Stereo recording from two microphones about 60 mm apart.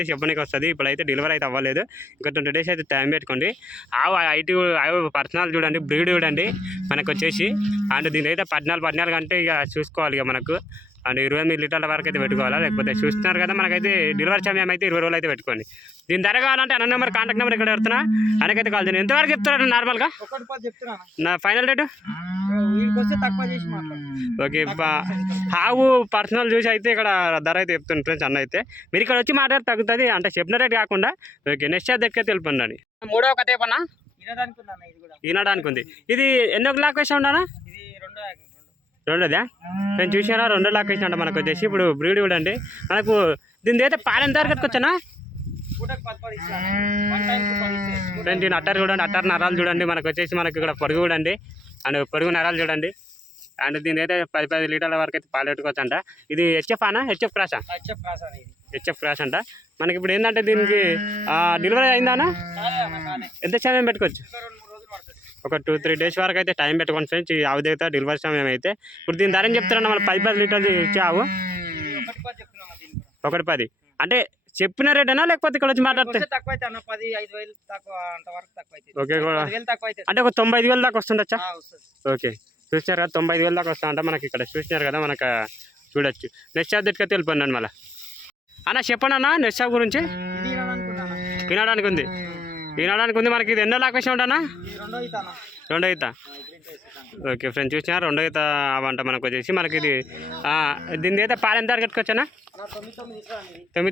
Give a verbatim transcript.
చెప్పడానికి వస్తుంది. ఇప్పుడైతే డెలివరీ అయితే అవ్వలేదు, ఇంకా ట్వంటీ డేస్ అయితే టైం పెట్టుకోండి. ఆవు ఐటీ ఆవు పర్సనల్ చూడండి, బ్రీడ్ చూడండి మనకు వచ్చేసి. అండ్ దీని అయితే పద్నాలుగు పద్నాలుగు అంటే ఇక చూసుకోవాలి ఇక మనకు. అండ్ ఇరవై ఎనిమిది లీటర్ల వరకు అయితే పెట్టుకోవాలా, లేకపోతే చూస్తున్నారు కదా మనకైతే డెలివరీ సమయం అయితే ఇరవై రోజులు అయితే పెట్టుకోండి. దీని ధర కావాలంటే అన్న నెంబర్ కాంటాక్ట్ నెంబర్ ఇక్కడ పెడుతున్నా, అనకైతే కాల్ చేయండి. ఎంతవరకు చెప్తారు నార్మల్గా? నా ఫైనల్ రేటు ఓకే. ఆవు పర్సనల్ చూసి అయితే ఇక్కడ ధర అయితే చెప్తుంది ఫ్రెండ్స్ అన్న అయితే. మీరు ఇక్కడ వచ్చి మాట్లాడి తగ్గుతుంది అంటే చెప్పిన రేట్ కాకుండా. ఓకే, నెక్స్ట్ దగ్గర తెలుపండి. మూడవ కథ ఏమన్నా ఈనడానికి ఉంది. ఇది ఎన్నో లాక్ వేసి ఉండనా? రెండోదా నేను చూసారా, రెండో లాక్ వేసిన మనకు వచ్చేసి. ఇప్పుడు బ్రీడ్ చూడండి మనకు. దీని అయితే పాలు ఎంత వరకు ఎత్తుకొచ్చానా? దీని అట్టర్ చూడండి, అట్టర్ నరాలు చూడండి మనకు వచ్చేసి. మనకి ఇక్కడ పొరుగు చూడండి, అండ్ పొరుగు నరాలు చూడండి. అండ్ దీని అయితే పది పది లీటర్ల వరకు అయితే పాలు పెట్టుకోవచ్చు అంట. ఇది హెచ్ఎఫ్ అనా హెచ్ఎఫ్ క్రాషా? హెచ్ఎఫ్ క్రాష్ అంట. మనకి ఇప్పుడు ఏంటంటే దీనికి డెలివరీ అయిందానా? ఎంత సమయం పెట్టుకోవచ్చు? ఒక టూ త్రీ డేస్ వరకు అయితే టైం పెట్టుకోండి ఫ్రెండ్స్. ఈ ఆవు దగ్గర డెలివరీ సమయం అయితే. ఇప్పుడు దీని ధర ఏం చెప్తారన్న? మళ్ళీ పది పది లీటర్లు ఇచ్చే ఆవు ఒకటి పది అంటే చెప్పిన రేటేనా, లేకపోతే ఇక్కడ వచ్చి మాట్లాడితే ఓకే అంటే ఒక తొంభై ఐదు వేలు దాకా వస్తుండొచ్చా? ఓకే, చూసినారు కదా తొంభై ఐదు వేలు దాకా వస్తా అంటే మనకి ఇక్కడ చూసినారు కదా మనకు చూడొచ్చు. నెక్స్ట్ సబ్జెక్ట్గా తెలిపండి అన్న. మళ్ళీ అన్న చెప్పండి అన్న నెక్స్ట్ షాప్ గురించి. వినడానికి ఉంది, వినడానికి ఉంది. మనకి ఇది ఎన్నో లాకేషన్ ఉంటానా? రెండో ఈత. ఓకే ఫ్రెండ్స్ చూసినా రెండో ఈత అవంట మనకు వచ్చేసి. మనకి ఇది దీని అయితే పాలు ఎంత వరకు కట్టుకోవచ్చా? తొమ్మిది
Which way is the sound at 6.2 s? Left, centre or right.
Right.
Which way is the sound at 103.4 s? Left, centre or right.
Centre.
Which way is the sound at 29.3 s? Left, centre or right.
Right.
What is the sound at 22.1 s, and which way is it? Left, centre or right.
Livestock, left.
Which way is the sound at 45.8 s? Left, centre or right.
Right.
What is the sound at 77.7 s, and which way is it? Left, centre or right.
Speech, right.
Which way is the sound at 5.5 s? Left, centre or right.
Right.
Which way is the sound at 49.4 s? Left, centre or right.
Centre.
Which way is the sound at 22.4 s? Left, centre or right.
Left.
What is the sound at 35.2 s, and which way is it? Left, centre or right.
Speech, centre.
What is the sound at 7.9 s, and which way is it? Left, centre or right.
A man's voice, centre.